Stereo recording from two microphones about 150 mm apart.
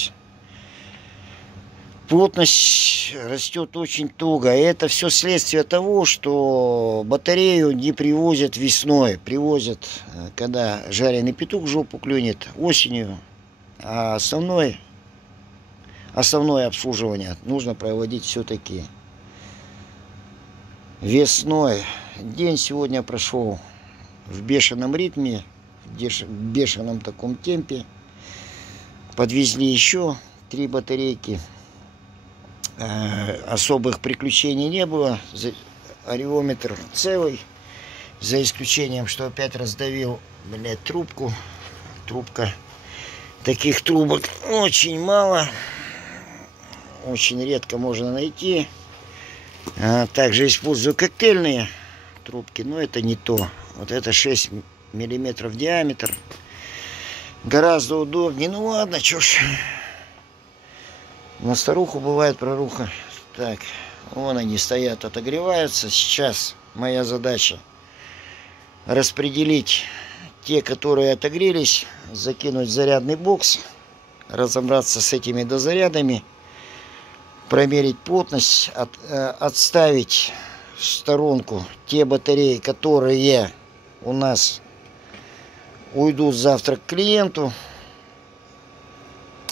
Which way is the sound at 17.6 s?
10° right (ahead or behind).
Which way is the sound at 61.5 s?
10° right (ahead or behind).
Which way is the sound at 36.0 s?
15° left (ahead or behind).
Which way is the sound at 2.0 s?
10° left (ahead or behind).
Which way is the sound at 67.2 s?
10° left (ahead or behind).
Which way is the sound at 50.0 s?
20° left (ahead or behind).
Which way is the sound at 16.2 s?
10° left (ahead or behind).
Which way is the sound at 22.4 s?
15° right (ahead or behind).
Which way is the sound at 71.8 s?
20° left (ahead or behind).